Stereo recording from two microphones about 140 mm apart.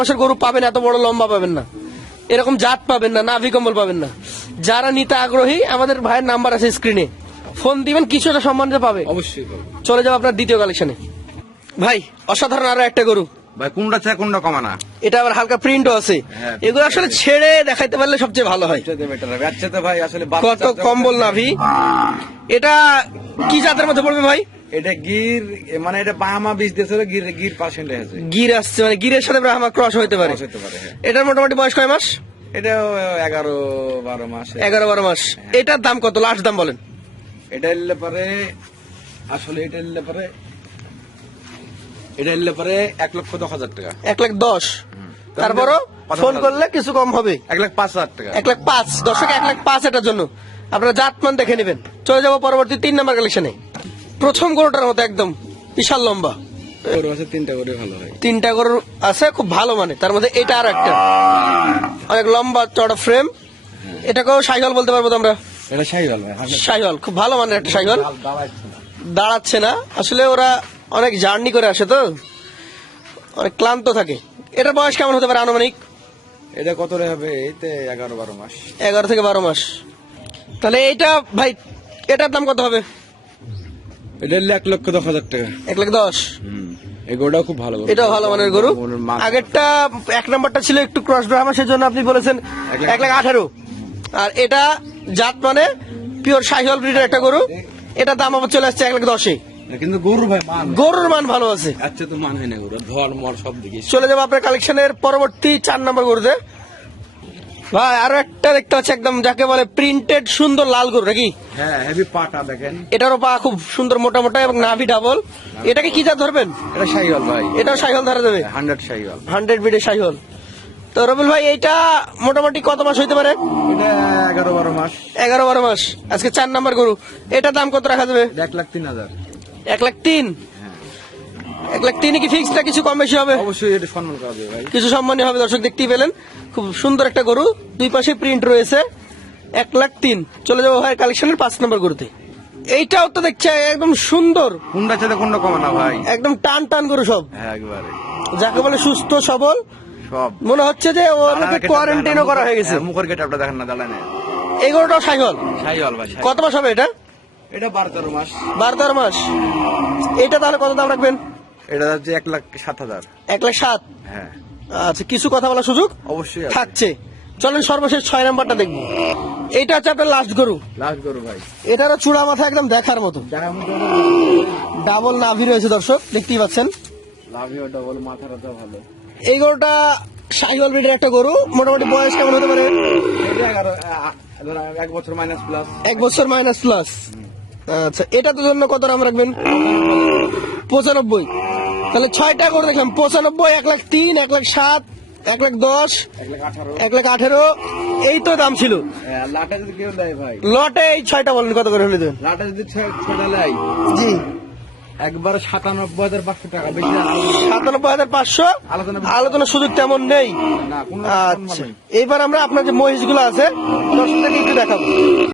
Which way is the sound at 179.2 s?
35° left (ahead or behind).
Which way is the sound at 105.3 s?
15° right (ahead or behind).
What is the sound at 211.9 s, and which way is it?
A man's voice, 20° left (ahead or behind).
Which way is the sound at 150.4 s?
5° left (ahead or behind).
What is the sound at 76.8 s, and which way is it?
Speech, 30° right (ahead or behind).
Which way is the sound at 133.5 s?
30° right (ahead or behind).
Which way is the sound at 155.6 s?
40° right (ahead or behind).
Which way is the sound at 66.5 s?
5° right (ahead or behind).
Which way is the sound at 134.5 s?
Centre (ahead or behind).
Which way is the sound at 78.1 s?
Centre (ahead or behind).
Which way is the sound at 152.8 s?
5° right (ahead or behind).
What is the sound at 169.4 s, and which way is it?
A man's voice, 10° left (ahead or behind).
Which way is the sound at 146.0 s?
20° left (ahead or behind).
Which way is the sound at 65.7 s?
90° right.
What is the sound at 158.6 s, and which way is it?
Speech, 10° left (ahead or behind).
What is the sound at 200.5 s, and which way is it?
A man's voice, 15° left (ahead or behind).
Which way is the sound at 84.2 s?
45° right (ahead or behind).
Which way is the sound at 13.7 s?
20° right (ahead or behind).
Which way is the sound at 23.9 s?
Centre (ahead or behind).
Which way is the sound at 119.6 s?
15° left (ahead or behind).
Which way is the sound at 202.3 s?
70° left (ahead or behind).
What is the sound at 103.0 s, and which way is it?
A man's voice, 90° right.